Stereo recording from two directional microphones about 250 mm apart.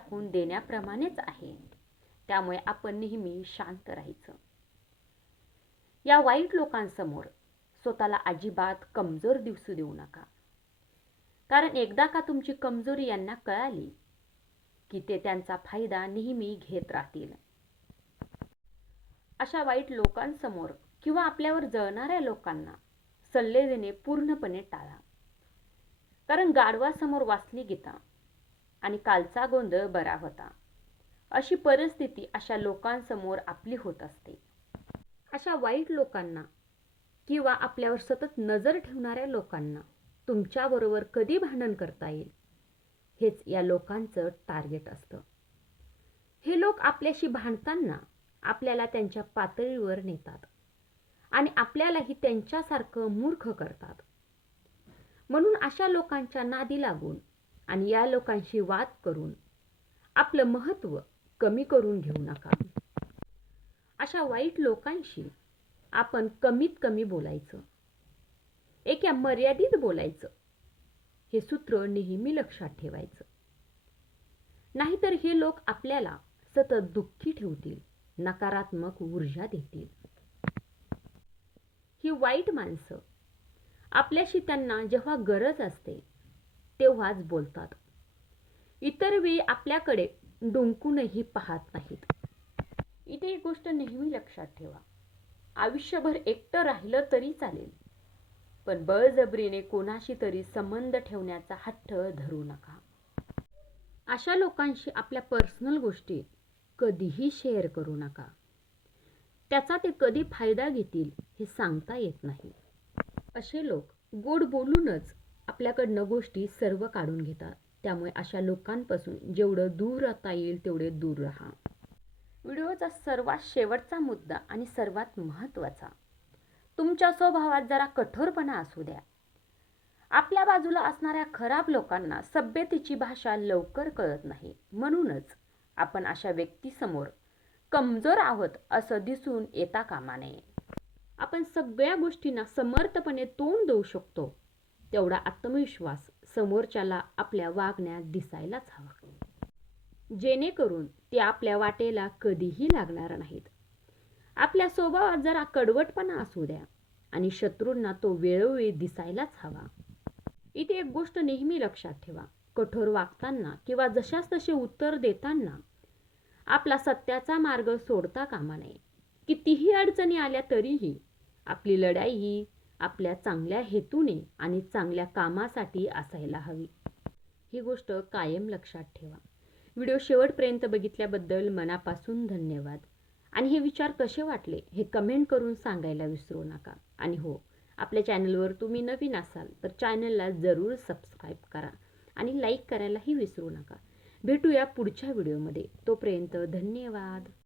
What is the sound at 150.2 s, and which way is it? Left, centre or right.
Speech, centre.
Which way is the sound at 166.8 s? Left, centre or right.
Centre.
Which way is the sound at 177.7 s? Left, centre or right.
Centre.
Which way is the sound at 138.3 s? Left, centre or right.
Centre.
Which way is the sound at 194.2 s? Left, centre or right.
Centre.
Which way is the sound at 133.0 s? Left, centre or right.
Centre.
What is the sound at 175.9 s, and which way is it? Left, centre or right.
A woman's voice, centre.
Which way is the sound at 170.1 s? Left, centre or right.
Centre.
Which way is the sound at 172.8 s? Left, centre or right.
Centre.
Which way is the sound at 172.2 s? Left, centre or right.
Left.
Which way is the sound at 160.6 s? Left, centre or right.
Centre.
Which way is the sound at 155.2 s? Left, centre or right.
Centre.